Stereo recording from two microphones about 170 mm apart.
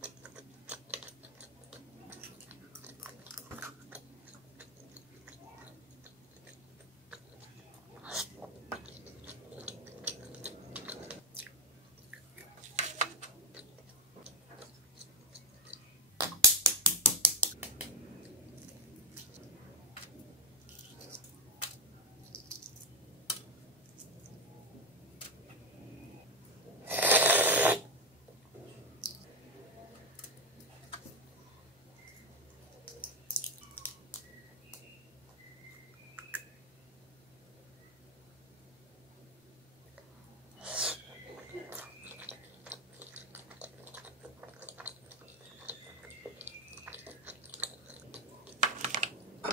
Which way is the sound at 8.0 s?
5° right (ahead or behind).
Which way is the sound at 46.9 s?
10° right (ahead or behind).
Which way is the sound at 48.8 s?
40° right (ahead or behind).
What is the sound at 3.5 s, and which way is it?
Chewing, 10° right (ahead or behind).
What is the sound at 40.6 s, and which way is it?
Owl, 5° right (ahead or behind).